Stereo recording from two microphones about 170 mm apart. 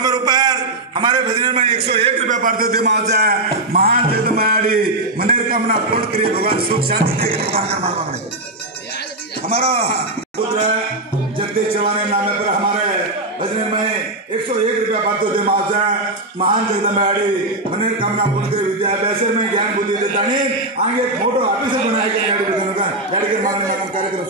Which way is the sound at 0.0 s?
25° right (ahead or behind).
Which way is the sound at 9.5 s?
35° right (ahead or behind).